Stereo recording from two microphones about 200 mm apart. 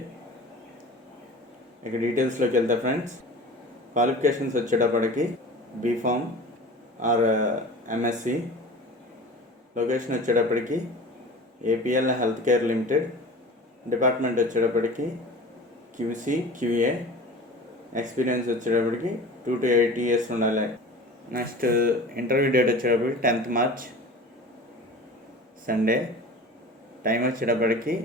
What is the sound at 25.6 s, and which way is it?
Speech, 45° right (ahead or behind).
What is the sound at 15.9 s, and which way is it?
Speech, 40° right (ahead or behind).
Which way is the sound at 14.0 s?
40° right (ahead or behind).